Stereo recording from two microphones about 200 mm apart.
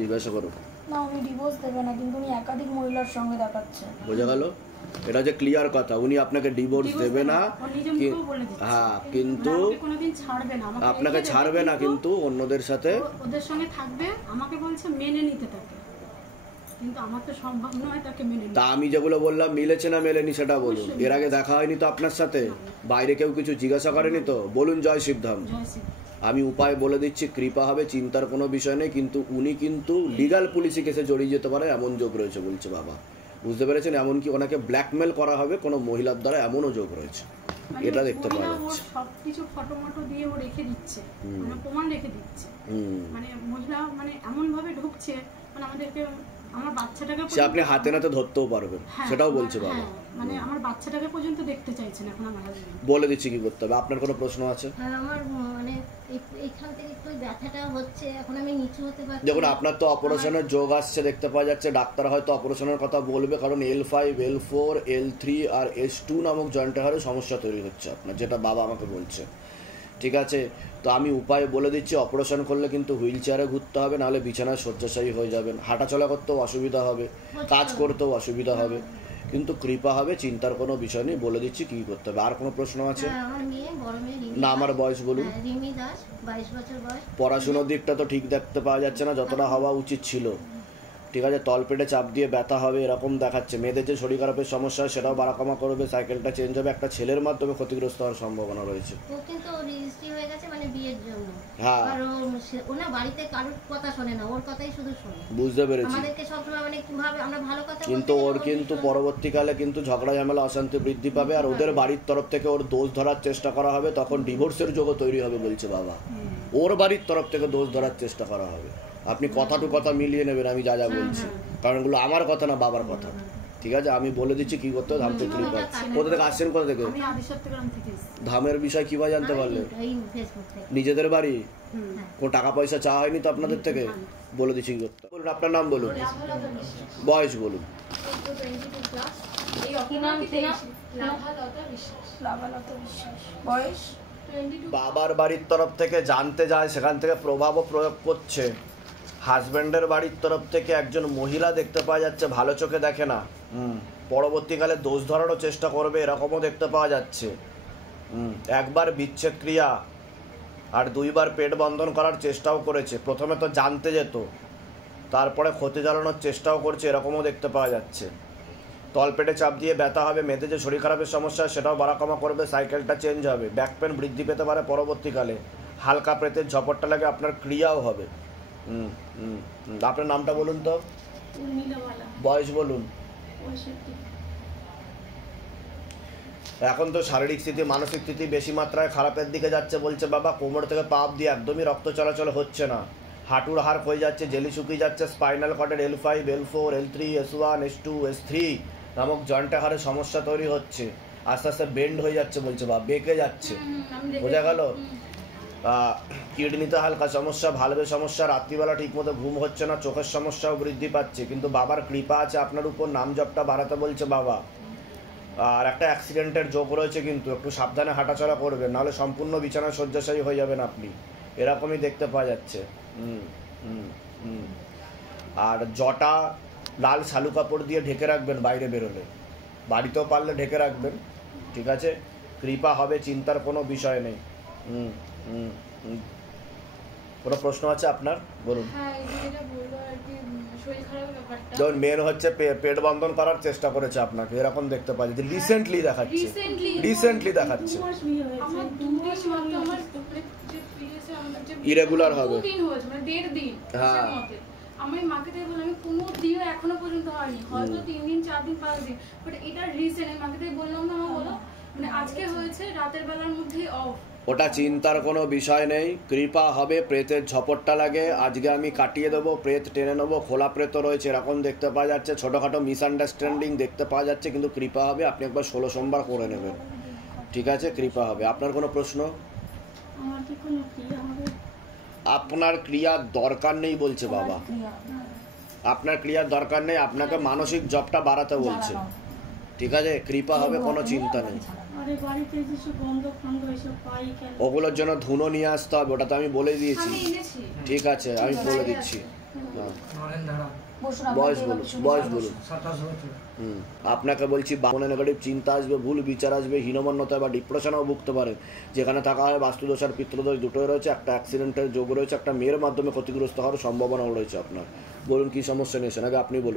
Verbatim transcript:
জিজ্ঞাসা করো না উনি ডিভোর্স দেবে না কিন্তু উনি একাধিক মহিলার সঙ্গে দেখাচ্ছে বোঝা গেল এটা যে ক্লিয়ার কথা উনি আপনাকে ডিভোর্স দেবে না হ্যাঁ কিন্তু কোনোদিন ছাড়বে না আপনাকে ছাড়বে না কিন্তু অন্যদের সাথে ওদের সঙ্গে থাকবে আমাকে বলছে মেনে নিতে থাকে কিন্তু আমার তো সম্ভব নয় তাকে মেনে নিতে তা আমি যেগুলো বললাম মিলেছে না মেলেনি সেটা বলুন এর আগে দেখা হয়নি তো আপনার সাথে বাইরে কেউ কিছু জিজ্ঞাসা করেনি তো বলুন জয় শিবধাম জয় শিব আমি উপায় বলে দিচ্ছি কৃপা হবে চিন্তার কোনো বিষয় নেই কিন্তু উনি কিন্তু লিগ্যাল পুলিশি কেসে জড়িয়ে যেতে পারে এমন যোগ রয়েছে বলছে বাবা বুঝতে পেরেছেন এমনকি ওনাকে ব্ল্যাকমেল করা হবে কোনো মহিলার দ্বারা এমনও যোগ রয়েছে এটা দেখতে পাওয়া যাচ্ছে সবকিছু ফটো মটো দিয়ে ও রেখে দিচ্ছে মানে প্রমাণ রেখে দিচ্ছে মানে মহিলা মানে এমন ভাবে ঢুকছে মানে আমাদেরকে আমার বাচ্চাটাকে সে আপনি হাতে নাতে ধরতেও পারবেন সেটাও বলছে বাবা মানে আমার বাচ্চাটাকে পর্যন্ত দেখতে চাইছেন এখন আমার হাজবেন্ড বলে দিচ্ছি কি করতে হবে আপনার কোনো প্রশ্ন আছে হ্যাঁ আমার মানে এইখান থেকে একটু ব্যথাটা হচ্ছে এখন আমি নিচু হতে পারছি দেখুন আপনার তো অপারেশনের যোগ আসছে দেখতে পাওয়া যাচ্ছে ডাক্তার হয়তো অপারেশনের কথা বলবে কারণ L five L four L three আর এস টু নামক জয়েন্টের হারে সমস্যা তৈরি হচ্ছে আপনার যেটা বাবা আমাকে বলছে ঠিক আছে তো আমি উপায় বলে দিচ্ছি অপারেশন করলে কিন্তু হুইল চেয়ারে ঘুরতে হবে নাহলে বিছানায় শয্যাশায়ী হয়ে যাবেন হাঁটাচলা করতেও অসুবিধা হবে কাজ করতেও অসুবিধা হবে কিন্তু কৃপা হবে চিন্তার কোনো বিষয় নেই বলে দিচ্ছি কি করতে হবে আর কোনো প্রশ্ন আছে না আমার বয়স বলুন পড়াশোনার দিকটা তো ঠিক দেখতে পাওয়া যাচ্ছে না যতটা হওয়া উচিত ছিল ঠিক আছে তলপেটে চাপ দিয়ে ব্যথা হবে এরকম দেখাচ্ছে মেয়েদের যে শরীর খারাপের সমস্যা হয় সেটাও বাড়াকমা করবে সাইকেলটা চেঞ্জ হবে একটা ছেলের মাধ্যমে ক্ষতিগ্রস্ত হওয়ার সম্ভাবনা রয়েছে হ্যাঁ বুঝতে পেরেছি কিন্তু ওর কিন্তু পরবর্তীকালে কিন্তু ঝগড়া ঝামেলা অশান্তি বৃদ্ধি পাবে আর ওদের বাড়ির তরফ থেকে ওর দোষ ধরার চেষ্টা করা হবে তখন ডিভোর্সের যোগও তৈরি হবে বলছে বাবা ওর বাড়ির তরফ থেকে দোষ ধরার চেষ্টা করা হবে আপনি কথা টু কথা মিলিয়ে নেবেন আমি যা যা বলছি কারণ এগুলো আমার কথা না বাবার কথা ঠিক আছে আমি বলে দিচ্ছি কি করতে হবে ধাম থেকে কোথা থেকে আসছেন কোথা থেকে ধামের বিষয় কিভাবে জানতে পারলেন নিজেদের বাড়ি কোনো টাকা পয়সা চাওয়া হয়নি তো আপনাদের থেকে বলে দিচ্ছি কি করতে বলুন আপনার নাম বলুন বয়স বলুন বাবার বাড়ির তরফ থেকে জানতে যায় সেখান থেকে প্রভাবও প্রয়োগ করছে হাজব্যান্ডের বাড়ির তরফ থেকে একজন মহিলা দেখতে পাওয়া যাচ্ছে ভালো চোখে দেখে না হুম পরবর্তীকালে দোষ ধরারও চেষ্টা করবে এরকমও দেখতে পাওয়া যাচ্ছে হুম একবার বিচ্ছেদ ক্রিয়া আর দুইবার পেট বন্ধন করার চেষ্টাও করেছে। প্রথমে তো জানতে যেত, তারপরে ক্ষতি জ্বালানোর চেষ্টাও করছে, এরকমও দেখতে পাওয়া যাচ্ছে। তলপেটে চাপ দিয়ে ব্যথা হবে, মেয়েদের যে শরীর খারাপের সমস্যা সেটাও বাড়াকমা করবে, সাইকেলটা চেঞ্জ হবে, ব্যাক পেন বৃদ্ধি পেতে পারে পরবর্তীকালে, হালকা প্রেতের ঝপটটা লাগে, আপনার ক্রিয়াও হবে। হুম হুম আপনার নামটা বলুন তো, বয়স বলুন। এখন তো শারীরিক স্থিতি মানসিক স্থিতি বেশি মাত্রায় খারাপের দিকে যাচ্ছে বলছে বাবা। কোমর থেকে পা অবধি একদমই রক্ত চলাচল হচ্ছে না, হাঁটুর হাড় হয়ে যাচ্ছে, জেলি শুকিয়ে যাচ্ছে, spinal কর্ডের L five L four L three S one S two S three নামক জয়েন্টে হাড়ের সমস্যা তৈরি হচ্ছে, আস্তে আস্তে বেন্ড হয়ে যাচ্ছে বলছে বা বেঁকে যাচ্ছে, বোঝা গেল। কিডনিতে হালকা সমস্যা, ভালভে সমস্যা, রাত্রিবেলা ঠিকমতো ঘুম হচ্ছে না, চোখের সমস্যাও বৃদ্ধি পাচ্ছে, কিন্তু বাবার কৃপা আছে আপনার উপর, নাম জপটা বাড়াতে বলছে বাবা। আর একটা অ্যাক্সিডেন্টের যোগ রয়েছে, কিন্তু একটু সাবধানে হাঁটাচলা করবেন, নাহলে সম্পূর্ণ বিছানায় শয্যাশায়ী হয়ে যাবেন আপনি, এরকমই দেখতে পাওয়া যাচ্ছে। হুম হুম হুম আর জটা লাল শালু কাপড় দিয়ে ঢেকে রাখবেন, বাইরে বেরোলে, বাড়িতেও পারলে ঢেকে রাখবেন, ঠিক আছে। কৃপা হবে, চিন্তার কোনো বিষয় নেই। হুম হুম হুম কোনো প্রশ্ন আছে আপনার, বলুন। যেমন মেন হচ্ছে পেট বন্ধন করার চেষ্টা করেছে আপনাকে, এরকম দেখতে পাচ্ছি, রিসেন্টলি দেখাচ্ছে, রিসেন্টলি দেখাচ্ছে ইরেগুলার হবে। হ্যাঁ আমি মাকে তাই বললাম, আমি কোনো দিনও এখনো পর্যন্ত হয়নি, হয়তো তিন দিন চার দিন পাঁচ দিন, বাট এটা রিসেন্ট। আমি মাকে তাই বললাম না, মা বলো মানে আজকে হয়েছে, রাতের বেলার মধ্যেই অফ। ওটা চিন্তার কোনো বিষয় নেই, কৃপা হবে, প্রেতের ঝপটটা লাগে, আজকে আমি কাটিয়ে দেবো, প্রেত টেনে নেবো, খোলা প্রেত রয়েছে এরকম দেখতে পাওয়া যাচ্ছে, ছোটোখাটো মিসআন্ডারস্ট্যান্ডিং দেখতে পাওয়া যাচ্ছে, কিন্তু কৃপা হবে, আপনি একবার ষোলো সোমবার করে নেবেন, ঠিক আছে, কৃপা হবে। আপনার কোনো প্রশ্ন? আপনার ক্রিয়ার দরকার নেই বলছে বাবা, আপনার ক্রিয়ার দরকার নেই, আপনাকে মানসিক জবটা বাড়াতে বলছে, ঠিক আছে, কৃপা হবে, কোনো চিন্তা নেই। ওগুলোর জন্য ধুনো নিয়ে আসতে হবে, ওটা তো আমি বলে দিয়েছি, ঠিক আছে, আমি বলে দিচ্ছি। বয়স বলুন, বয়স বলুন। হুম আপনাকে বলছি, বামনে নেগেটিভ চিন্তা আসবে, ভুল বিচার আসবে, হীনমন্যতা বা ডিপ্রেশনেও ভুগতে পারেন, যেখানে থাকা হয় বাস্তুদোষ আর পিতৃদোষ দুটোই রয়েছে, একটা অ্যাক্সিডেন্টের যোগ রয়েছে, একটা মেয়ের মাধ্যমে ক্ষতিগ্রস্ত হওয়ার সম্ভাবনাও রয়েছে আপনার। বলুন কি সমস্যা নিয়েছেন, আগে আপনি বলুন।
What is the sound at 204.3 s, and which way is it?
Speech, 55° left (ahead or behind).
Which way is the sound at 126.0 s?
50° left (ahead or behind).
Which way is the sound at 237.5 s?
40° left (ahead or behind).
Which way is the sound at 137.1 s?
45° left (ahead or behind).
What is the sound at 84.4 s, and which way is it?
A man's voice, 40° left (ahead or behind).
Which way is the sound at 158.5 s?
35° left (ahead or behind).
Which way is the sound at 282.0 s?
45° left (ahead or behind).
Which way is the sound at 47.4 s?
50° left (ahead or behind).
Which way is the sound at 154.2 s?
35° left (ahead or behind).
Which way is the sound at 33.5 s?
50° left (ahead or behind).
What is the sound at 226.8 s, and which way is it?
A man's voice, 40° left (ahead or behind).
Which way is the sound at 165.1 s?
35° left (ahead or behind).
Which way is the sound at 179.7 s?
35° left (ahead or behind).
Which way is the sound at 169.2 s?
35° left (ahead or behind).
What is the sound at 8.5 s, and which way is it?
Speech, 55° left (ahead or behind).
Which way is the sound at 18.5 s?
50° left (ahead or behind).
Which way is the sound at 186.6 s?
40° left (ahead or behind).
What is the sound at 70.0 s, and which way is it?
A man's voice, 40° left (ahead or behind).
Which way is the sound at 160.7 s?
35° left (ahead or behind).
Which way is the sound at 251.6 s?
50° left (ahead or behind).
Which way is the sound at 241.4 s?
40° left (ahead or behind).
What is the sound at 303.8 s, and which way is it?
Speech, 45° left (ahead or behind).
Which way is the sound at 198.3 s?
40° left (ahead or behind).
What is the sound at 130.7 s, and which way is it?
A man's voice, 45° left (ahead or behind).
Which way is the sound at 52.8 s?
45° left (ahead or behind).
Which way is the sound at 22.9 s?
50° left (ahead or behind).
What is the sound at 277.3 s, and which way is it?
Speech, 45° left (ahead or behind).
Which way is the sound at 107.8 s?
40° left (ahead or behind).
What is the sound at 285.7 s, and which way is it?
Speech, 45° left (ahead or behind).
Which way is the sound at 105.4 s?
35° left (ahead or behind).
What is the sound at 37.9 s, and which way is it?
Speech, 50° left (ahead or behind).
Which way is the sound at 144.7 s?
40° left (ahead or behind).